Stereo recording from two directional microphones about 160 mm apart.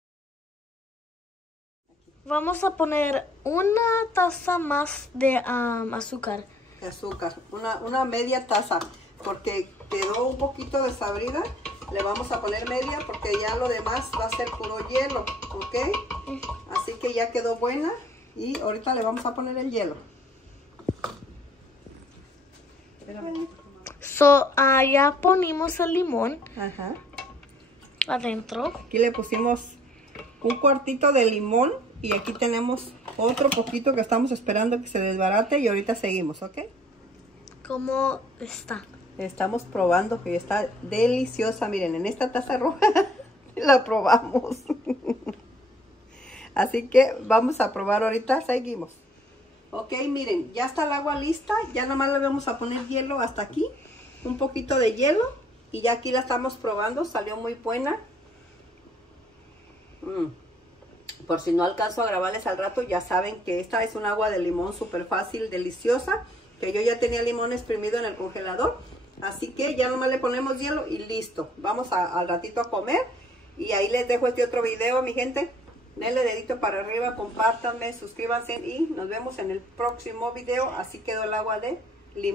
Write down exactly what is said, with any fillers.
Vamos a poner una taza más de um, azúcar. De azúcar, una, una media taza, porque quedó un poquito desabrida. Le vamos a poner media porque ya lo demás va a ser puro hielo, ¿ok? Así que ya quedó buena y ahorita le vamos a poner el hielo. Espérame. So, uh, ya ponimos el limón. Ajá. Adentro. Aquí le pusimos un cuartito de limón y aquí tenemos otro poquito que estamos esperando que se desbarate y ahorita seguimos, ¿ok? ¿Cómo está? Estamos probando que está deliciosa. Miren, en esta taza roja la probamos. Así que vamos a probar ahorita, seguimos. Ok, miren, ya está el agua lista. Ya nomás le vamos a poner hielo hasta aquí. Un poquito de hielo. Y ya aquí la estamos probando. Salió muy buena. Mm. Por si no alcanzo a grabarles al rato, ya saben que esta es un agua de limón súper fácil, deliciosa. Que yo ya tenía limón exprimido en el congelador. Así que ya nomás le ponemos hielo y listo. Vamos a, al ratito a comer. Y ahí les dejo este otro video, mi gente. Denle dedito para arriba, compártanme, suscríbanse y nos vemos en el próximo video. Así quedó el agua de limón.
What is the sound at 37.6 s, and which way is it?
A woman's voice, 10° left (ahead or behind).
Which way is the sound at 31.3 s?
45° right (ahead or behind).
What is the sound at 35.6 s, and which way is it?
Speech, centre (ahead or behind).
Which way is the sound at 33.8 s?
45° right (ahead or behind).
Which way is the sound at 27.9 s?
5° left (ahead or behind).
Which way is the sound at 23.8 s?
15° left (ahead or behind).